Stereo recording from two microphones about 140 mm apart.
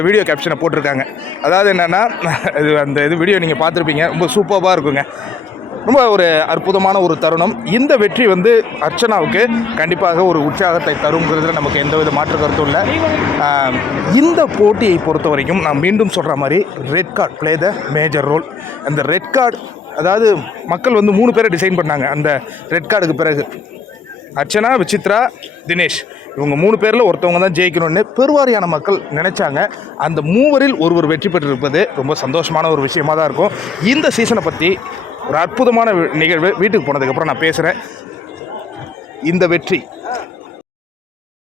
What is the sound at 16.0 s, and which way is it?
Speech, 5° right (ahead or behind).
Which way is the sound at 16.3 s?
20° right (ahead or behind).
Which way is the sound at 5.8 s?
20° right (ahead or behind).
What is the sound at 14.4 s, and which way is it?
Speech, 10° right (ahead or behind).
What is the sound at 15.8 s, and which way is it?
A man's voice, 10° left (ahead or behind).